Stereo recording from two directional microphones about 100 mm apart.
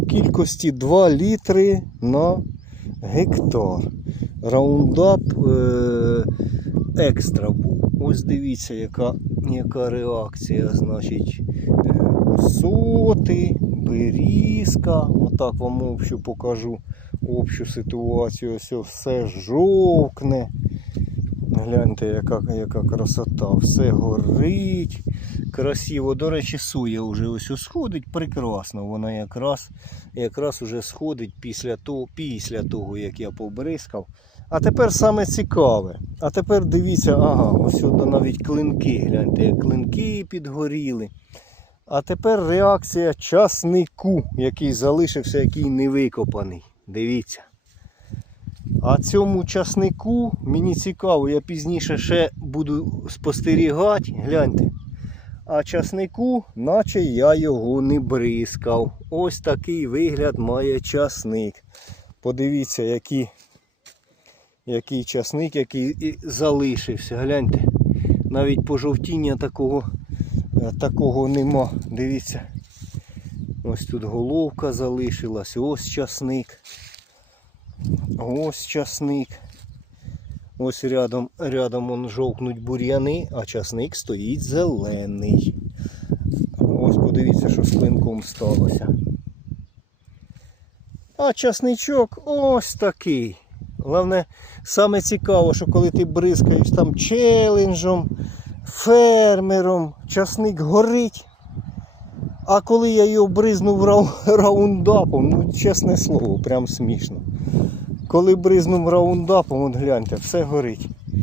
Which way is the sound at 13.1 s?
10° left (ahead or behind).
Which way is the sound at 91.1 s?
45° left (ahead or behind).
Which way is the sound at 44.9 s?
40° left (ahead or behind).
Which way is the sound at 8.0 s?
10° left (ahead or behind).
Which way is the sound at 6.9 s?
30° left (ahead or behind).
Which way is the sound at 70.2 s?
40° left (ahead or behind).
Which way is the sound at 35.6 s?
30° left (ahead or behind).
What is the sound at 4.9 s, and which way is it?
Speech, 35° left (ahead or behind).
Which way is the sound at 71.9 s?
15° left (ahead or behind).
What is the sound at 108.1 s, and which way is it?
A man's voice, 35° left (ahead or behind).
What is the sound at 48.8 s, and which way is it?
Speech, 10° left (ahead or behind).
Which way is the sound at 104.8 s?
20° left (ahead or behind).